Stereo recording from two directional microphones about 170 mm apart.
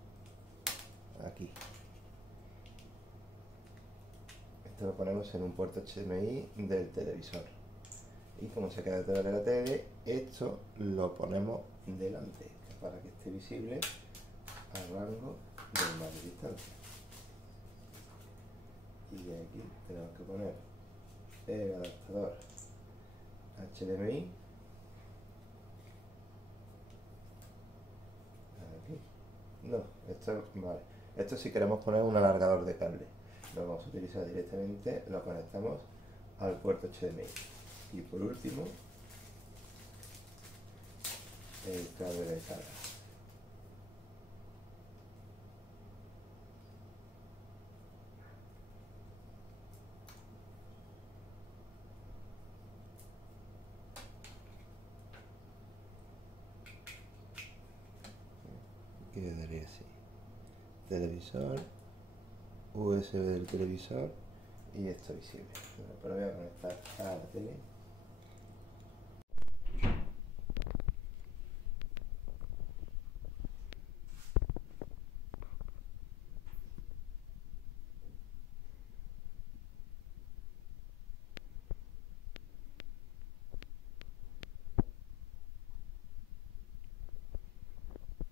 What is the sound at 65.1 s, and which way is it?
Speech, 25° right (ahead or behind).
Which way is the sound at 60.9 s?
40° right (ahead or behind).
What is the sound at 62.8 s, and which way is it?
Speech, 35° right (ahead or behind).